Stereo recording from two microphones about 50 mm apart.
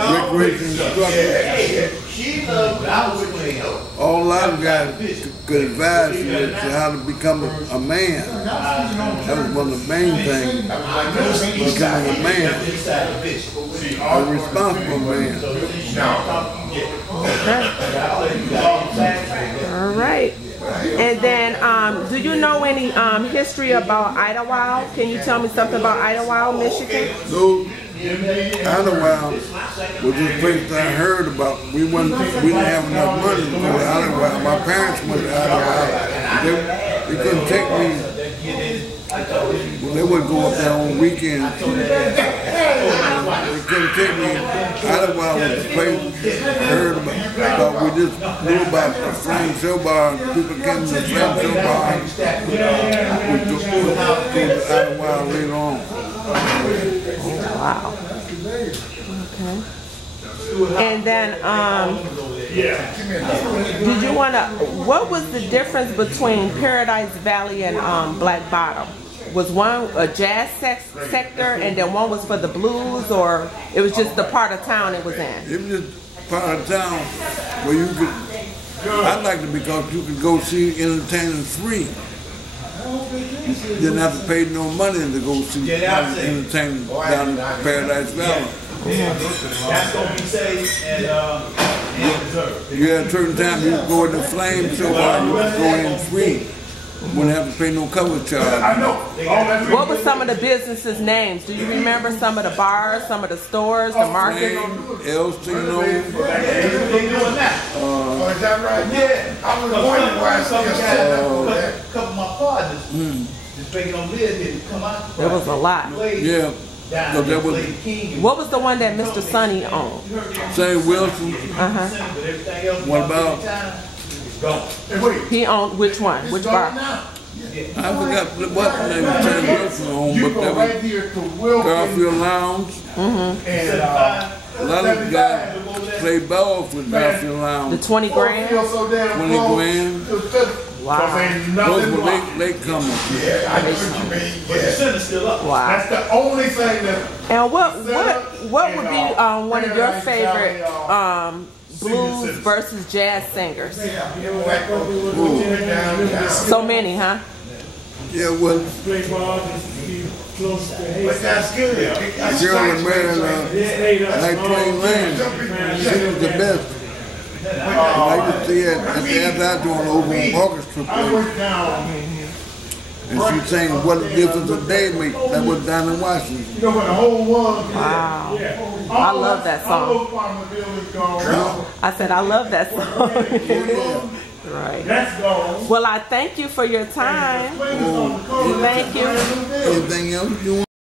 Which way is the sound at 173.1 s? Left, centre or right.
Centre.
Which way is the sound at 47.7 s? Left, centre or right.
Centre.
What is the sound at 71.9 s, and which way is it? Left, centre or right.
Speech, left.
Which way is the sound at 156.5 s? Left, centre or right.
Left.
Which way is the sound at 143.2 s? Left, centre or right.
Centre.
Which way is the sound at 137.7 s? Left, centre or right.
Left.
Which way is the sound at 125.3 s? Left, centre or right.
Left.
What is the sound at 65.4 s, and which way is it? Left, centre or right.
A woman's voice, left.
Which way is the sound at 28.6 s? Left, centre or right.
Centre.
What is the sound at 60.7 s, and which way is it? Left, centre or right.
Speech, left.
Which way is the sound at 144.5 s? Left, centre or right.
Centre.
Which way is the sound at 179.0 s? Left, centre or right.
Left.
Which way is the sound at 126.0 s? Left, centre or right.
Left.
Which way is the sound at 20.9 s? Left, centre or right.
Left.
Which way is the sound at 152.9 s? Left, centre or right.
Left.